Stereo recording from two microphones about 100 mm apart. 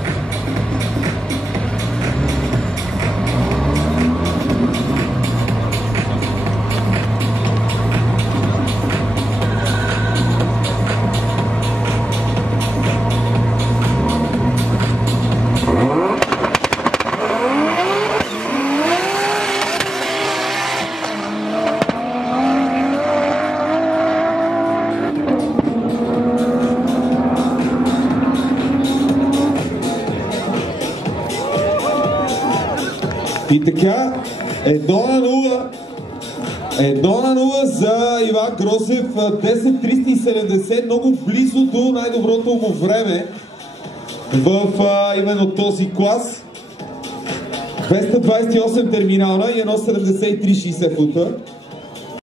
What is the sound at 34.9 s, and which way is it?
Speech, 90° left.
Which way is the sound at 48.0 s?
90° left.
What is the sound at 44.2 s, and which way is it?
Speech, 90° left.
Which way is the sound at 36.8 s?
90° left.